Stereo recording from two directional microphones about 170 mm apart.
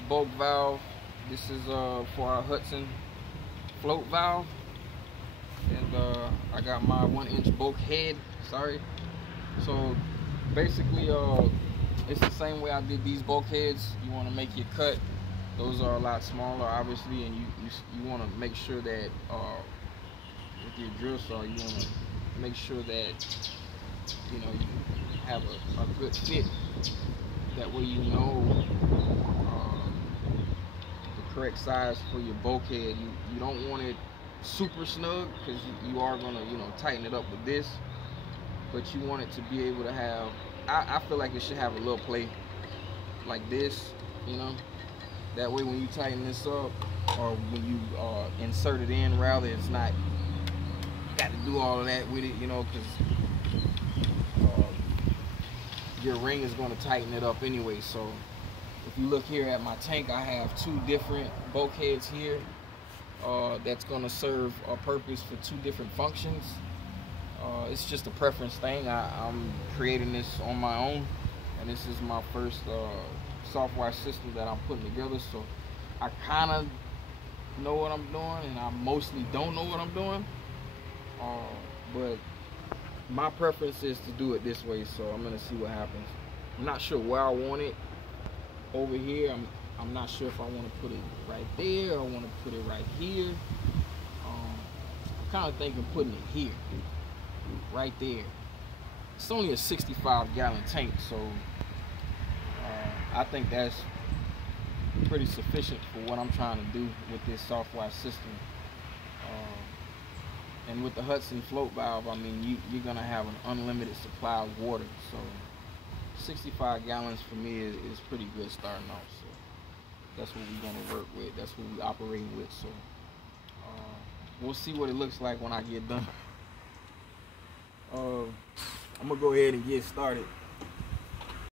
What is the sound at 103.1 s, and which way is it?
Speech, 10° right (ahead or behind).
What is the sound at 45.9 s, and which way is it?
Speech, 25° right (ahead or behind).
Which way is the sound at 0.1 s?
10° right (ahead or behind).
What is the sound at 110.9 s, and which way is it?
Speech, 10° right (ahead or behind).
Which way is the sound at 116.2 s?
15° right (ahead or behind).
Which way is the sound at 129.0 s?
5° right (ahead or behind).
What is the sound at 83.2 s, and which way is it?
Speech, 10° right (ahead or behind).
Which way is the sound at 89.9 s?
40° right (ahead or behind).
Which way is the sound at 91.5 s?
40° right (ahead or behind).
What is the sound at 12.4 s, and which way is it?
Speech, 10° right (ahead or behind).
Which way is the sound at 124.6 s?
10° right (ahead or behind).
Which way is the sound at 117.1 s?
Centre (ahead or behind).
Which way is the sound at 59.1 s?
40° right (ahead or behind).